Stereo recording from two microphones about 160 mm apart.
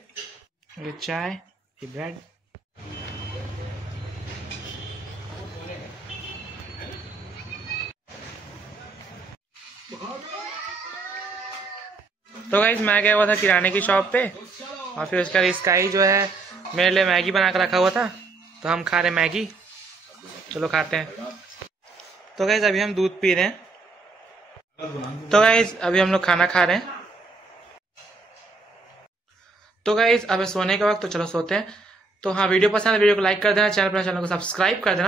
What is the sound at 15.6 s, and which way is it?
Speech, 20° right (ahead or behind).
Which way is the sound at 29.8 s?
Centre (ahead or behind).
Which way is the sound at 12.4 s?
10° left (ahead or behind).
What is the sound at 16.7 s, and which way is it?
Speech, centre (ahead or behind).